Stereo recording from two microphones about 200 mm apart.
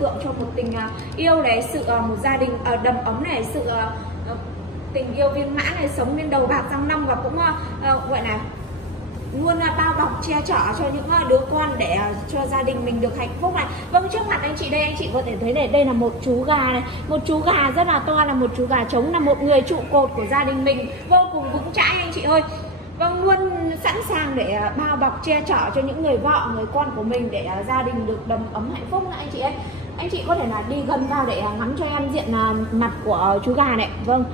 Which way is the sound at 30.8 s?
25° right (ahead or behind).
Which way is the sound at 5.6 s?
50° right (ahead or behind).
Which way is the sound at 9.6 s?
45° right (ahead or behind).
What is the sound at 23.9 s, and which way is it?
A woman's voice, 45° right (ahead or behind).